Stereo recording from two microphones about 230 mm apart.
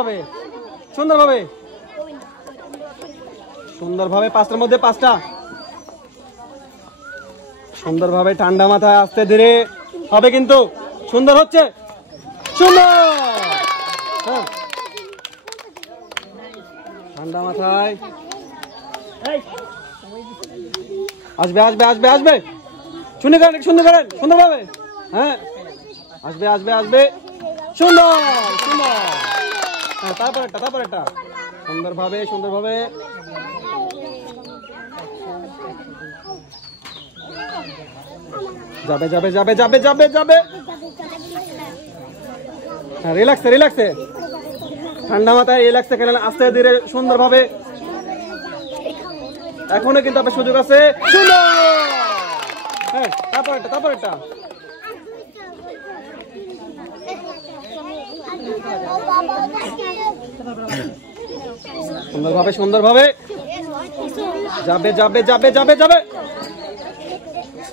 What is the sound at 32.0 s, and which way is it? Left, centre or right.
Speech, centre.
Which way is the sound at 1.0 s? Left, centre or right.
Left.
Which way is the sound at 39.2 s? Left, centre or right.
Centre.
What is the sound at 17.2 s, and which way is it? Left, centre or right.
Speech, left.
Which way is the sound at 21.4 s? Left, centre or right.
Left.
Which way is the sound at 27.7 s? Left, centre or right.
Centre.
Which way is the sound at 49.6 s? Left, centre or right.
Centre.